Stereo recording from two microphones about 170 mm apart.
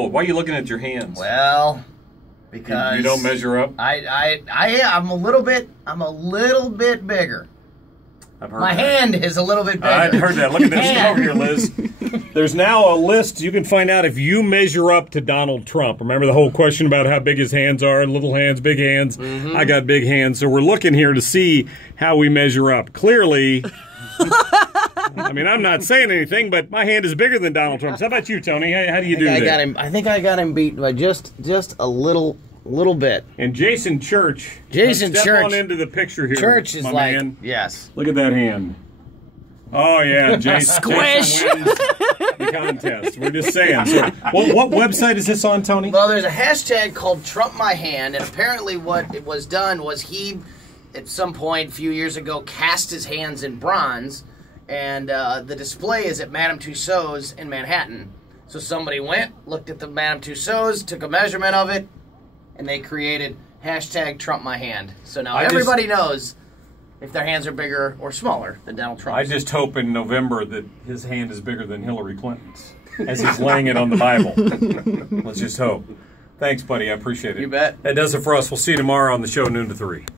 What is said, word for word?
Why are you looking at your hands? Well, because you, you don't measure up. I, I, I, I'm a little bit. I'm a little bit bigger. I've heard My that. hand is a little bit bigger. I've heard that. Look at this. Come over here, Liz. There's now a list. You can find out if you measure up to Donald Trump. Remember the whole question about how big his hands are? Little hands, big hands. Mm-hmm. I got big hands. So we're looking here to see how we measure up. Clearly, I mean, I'm not saying anything, but my hand is bigger than Donald Trump's. How about you, Tony? How, how do you do that? I got him. I think I got him beat by just just a little little bit. And Jason Church. Jason step Church. on into the picture here. Church is like man. yes. Look at that hand. Oh yeah, Jason. Squish. Jason wins the contest. We're just saying. So, well, what website is this on, Tony? Well, there's a hashtag called Trump My Hand, and apparently what it was done was he, at some point a few years ago, cast his hands in bronze, and uh, the display is at Madame Tussauds in Manhattan. So somebody went, looked at the Madame Tussauds, took a measurement of it, and they created hashtag Trump My Hand. So now I everybody just, knows if their hands are bigger or smaller than Donald Trump's. I just hope in November that his hand is bigger than Hillary Clinton's as he's laying it on the Bible. Let's just hope. Thanks, buddy. I appreciate it. You bet. That does it for us. We'll see you tomorrow on the show, noon to three.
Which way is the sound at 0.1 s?
Centre (ahead or behind).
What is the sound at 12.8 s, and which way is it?
Speech, 30° left (ahead or behind).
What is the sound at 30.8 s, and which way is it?
Speech, 35° left (ahead or behind).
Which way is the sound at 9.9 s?
5° right (ahead or behind).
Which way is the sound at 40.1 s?
60° left (ahead or behind).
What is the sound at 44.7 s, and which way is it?
Speech, 55° left (ahead or behind).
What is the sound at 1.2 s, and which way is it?
Speech, 10° left (ahead or behind).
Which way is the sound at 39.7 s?
65° left (ahead or behind).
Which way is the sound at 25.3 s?
60° left (ahead or behind).